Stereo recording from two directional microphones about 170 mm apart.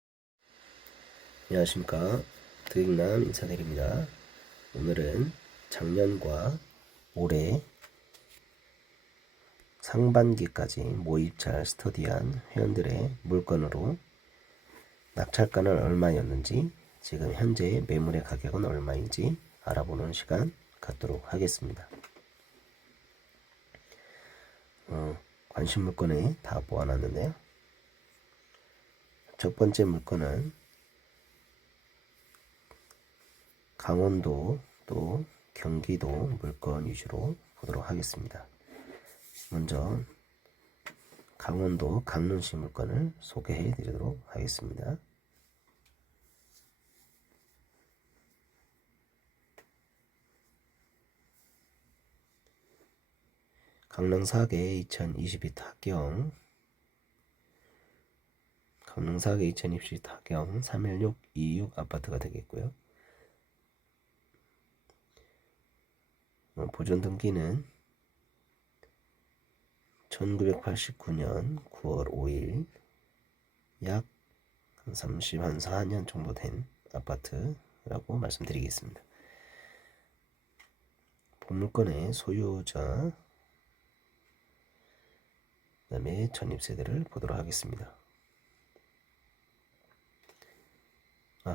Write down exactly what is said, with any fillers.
안녕하십니까. 드익남 인사드립니다. 오늘은 작년과 올해 상반기까지 모의입찰 스터디한 회원들의 물건으로 낙찰가는 얼마였는지, 지금 현재 매물의 가격은 얼마인지 알아보는 시간 갖도록 하겠습니다. 어, 관심 물건에 다 모아놨는데요. 첫 번째 물건은 강원도 또 경기도 물건 위주로 보도록 하겠습니다. 먼저 강원도 강릉시 물건을 소개해 드리도록 하겠습니다. 강릉사계 이천이십이 타경 강릉사계 이천이십이 타경 삼일육 이육 아파트가 되겠고요. 보존 등기는 천구백팔십구 년 구월 오일, 약 삼십, 한 사 년 정도 된 아파트라고 말씀드리겠습니다. 본물건의 소유자, 그 다음에 전입세대를 보도록 하겠습니다. 아,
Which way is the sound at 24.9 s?
5° right (ahead or behind).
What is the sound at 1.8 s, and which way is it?
Speech, 30° right (ahead or behind).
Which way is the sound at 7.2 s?
15° right (ahead or behind).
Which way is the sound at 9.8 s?
15° right (ahead or behind).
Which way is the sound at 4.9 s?
10° right (ahead or behind).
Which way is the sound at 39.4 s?
10° right (ahead or behind).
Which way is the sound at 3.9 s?
30° right (ahead or behind).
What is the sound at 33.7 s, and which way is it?
Speech, 15° right (ahead or behind).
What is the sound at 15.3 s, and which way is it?
Speech, 10° right (ahead or behind).